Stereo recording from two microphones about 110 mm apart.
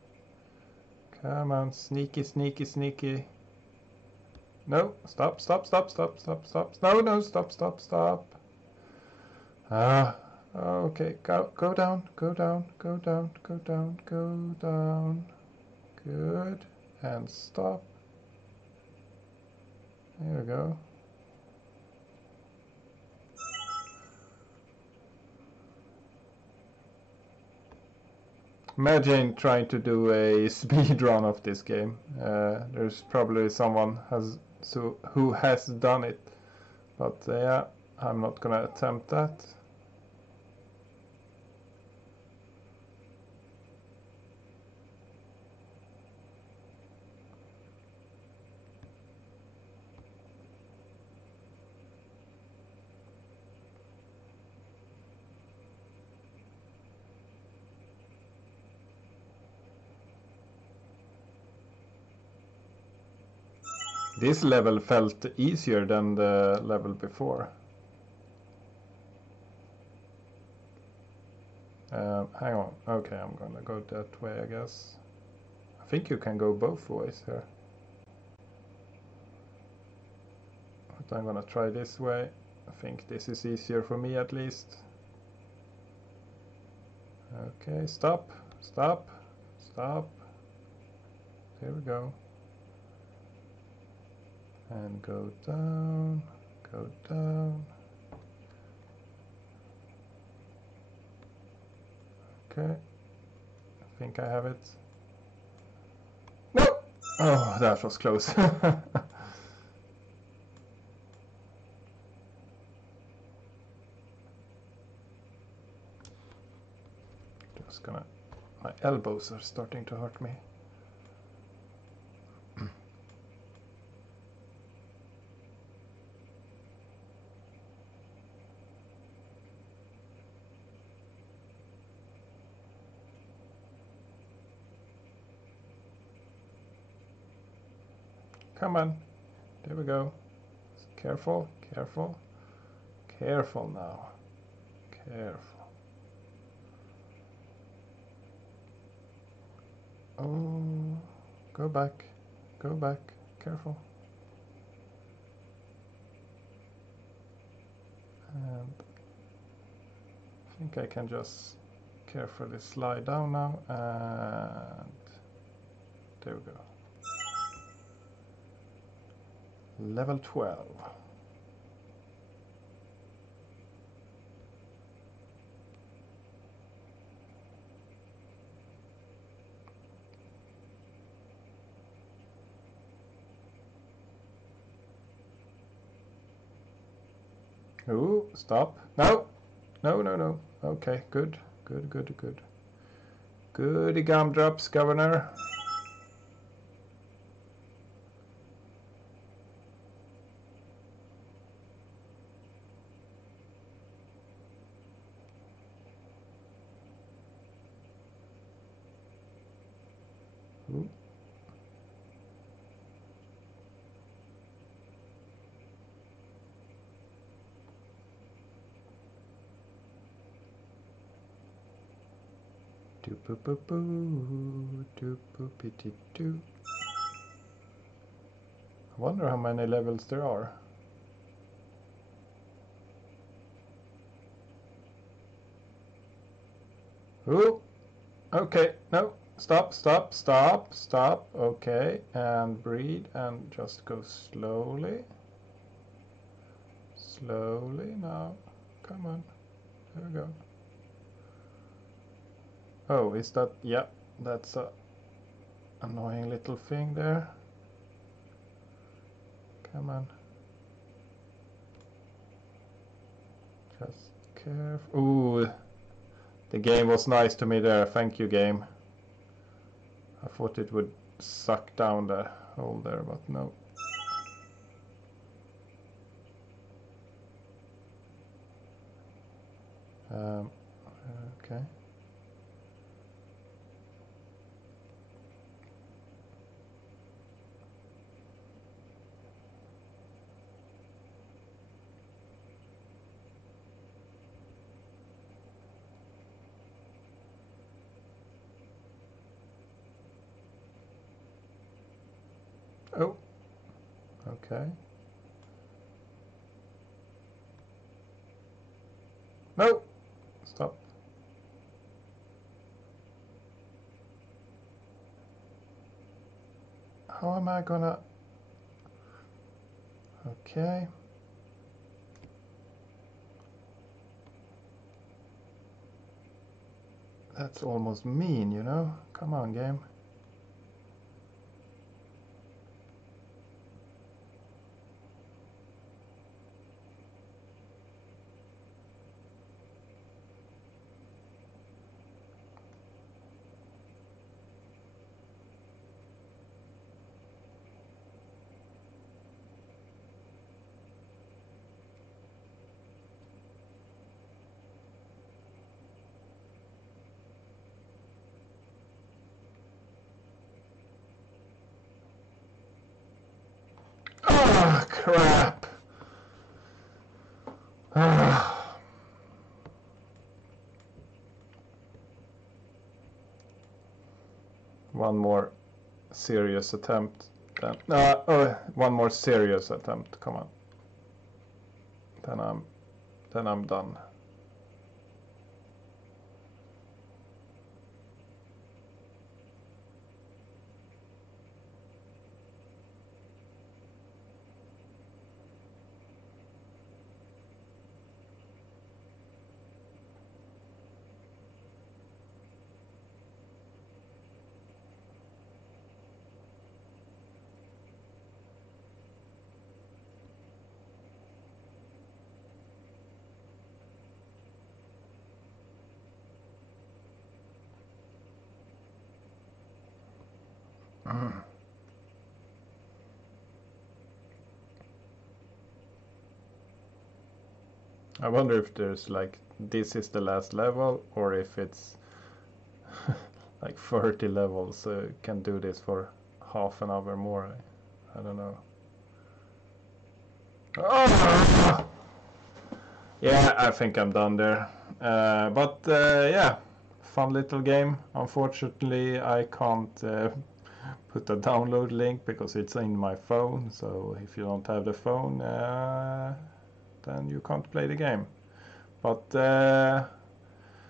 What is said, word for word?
Come on, sneaky, sneaky, sneaky. No, stop, stop, stop, stop, stop, stop. No, no, stop, stop, stop. Ah, okay, go, go down, go down, go down, go down, go down. Good, and stop. There we go. Imagine trying to do a speed run of this game. Uh, there's probably someone has so who has done it, but uh, yeah, I'm not gonna attempt that. This level felt easier than the level before. Um, hang on. Okay, I'm gonna go that way, I guess. I think you can go both ways here. But I'm gonna try this way. I think this is easier for me at least. Okay, stop, stop, stop. There we go. And go down, go down. Okay, I think I have it. No! Oh, that was close. Just gonna, my elbows are starting to hurt me. Come on, there we go. Careful, careful, careful now, careful. Oh, go back, go back, careful. And I think I can just carefully slide down now, and there we go. Level twelve. Ooh, stop. No, no, no, no. Okay, good, good, good, good. Goody gumdrops, Governor. Ooh. Do boo boo boo, do boo pitty do. I wonder how many levels there are. Ooh, okay, no, stop, stop, stop, stop, okay, and breathe and just go slowly. Slowly now, come on, there we go. Oh, is that, yeah, that's a annoying little thing there. Come on. Just careful. Ooh, the game was nice to me there. Thank you, game. I thought it would suck down the hole there, but no. Um, okay. Oh, okay. No, stop. How am I gonna? Okay. That's almost mean, you know? Come on, game. Oh, crap. Ah. One more serious attempt. Then, uh, oh, one more serious attempt. Come on. Then I'm, then I'm done. I wonder if there's like this is the last level, or if it's like thirty levels, so you can do this for half an hour more. I, I don't know. Oh! Yeah, I think I'm done there. Uh, but uh, yeah, fun little game. Unfortunately, I can't uh, put a download link because it's in my phone. So if you don't have the phone, uh, then you can't play the game. But uh,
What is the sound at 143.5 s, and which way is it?
Speech, 25° right (ahead or behind).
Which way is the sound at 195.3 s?
5° right (ahead or behind).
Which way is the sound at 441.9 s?
Centre (ahead or behind).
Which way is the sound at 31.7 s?
25° right (ahead or behind).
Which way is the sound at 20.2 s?
15° right (ahead or behind).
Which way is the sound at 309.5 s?
25° right (ahead or behind).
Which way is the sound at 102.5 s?
20° right (ahead or behind).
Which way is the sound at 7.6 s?
20° right (ahead or behind).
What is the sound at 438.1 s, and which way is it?
Speech, 15° right (ahead or behind).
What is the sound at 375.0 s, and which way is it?
Speech, 20° right (ahead or behind).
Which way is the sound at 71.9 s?
25° right (ahead or behind).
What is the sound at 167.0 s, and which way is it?
Music, 10° right (ahead or behind).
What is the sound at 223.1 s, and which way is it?
Speech, 20° right (ahead or behind).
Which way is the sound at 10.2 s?
15° right (ahead or behind).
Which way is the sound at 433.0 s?
5° right (ahead or behind).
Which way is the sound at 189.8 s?
25° right (ahead or behind).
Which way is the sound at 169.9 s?
20° right (ahead or behind).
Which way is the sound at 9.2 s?
20° right (ahead or behind).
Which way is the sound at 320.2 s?
25° right (ahead or behind).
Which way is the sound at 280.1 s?
15° right (ahead or behind).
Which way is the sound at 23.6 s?
15° right (ahead or behind).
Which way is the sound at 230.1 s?
25° right (ahead or behind).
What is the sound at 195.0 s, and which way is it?
Speech, 30° right (ahead or behind).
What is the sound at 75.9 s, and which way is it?
Speech, 20° right (ahead or behind).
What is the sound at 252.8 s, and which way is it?
Speech, 25° right (ahead or behind).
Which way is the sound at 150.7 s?
15° right (ahead or behind).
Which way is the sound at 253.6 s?
15° right (ahead or behind).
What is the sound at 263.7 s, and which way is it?
Speech, 20° right (ahead or behind).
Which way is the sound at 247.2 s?
20° right (ahead or behind).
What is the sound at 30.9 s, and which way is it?
Speech, 25° right (ahead or behind).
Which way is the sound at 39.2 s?
10° right (ahead or behind).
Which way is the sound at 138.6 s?
20° right (ahead or behind).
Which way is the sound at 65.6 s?
30° right (ahead or behind).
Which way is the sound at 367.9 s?
15° right (ahead or behind).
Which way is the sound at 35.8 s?
25° right (ahead or behind).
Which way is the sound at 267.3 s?
15° right (ahead or behind).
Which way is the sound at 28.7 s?
25° right (ahead or behind).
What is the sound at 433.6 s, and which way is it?
Speech, 15° right (ahead or behind).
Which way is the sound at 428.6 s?
20° right (ahead or behind).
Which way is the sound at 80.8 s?
20° right (ahead or behind).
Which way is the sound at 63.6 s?
5° right (ahead or behind).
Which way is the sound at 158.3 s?
25° right (ahead or behind).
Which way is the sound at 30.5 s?
15° right (ahead or behind).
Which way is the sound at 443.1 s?
Centre (ahead or behind).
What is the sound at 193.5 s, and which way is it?
Speech, 25° right (ahead or behind).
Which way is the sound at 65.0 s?
10° right (ahead or behind).